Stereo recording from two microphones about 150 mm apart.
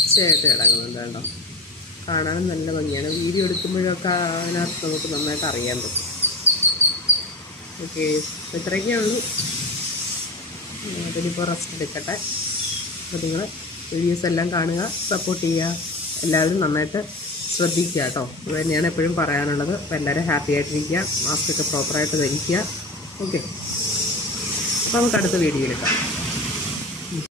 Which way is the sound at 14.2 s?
25° left (ahead or behind).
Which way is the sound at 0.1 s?
25° left (ahead or behind).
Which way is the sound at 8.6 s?
15° left (ahead or behind).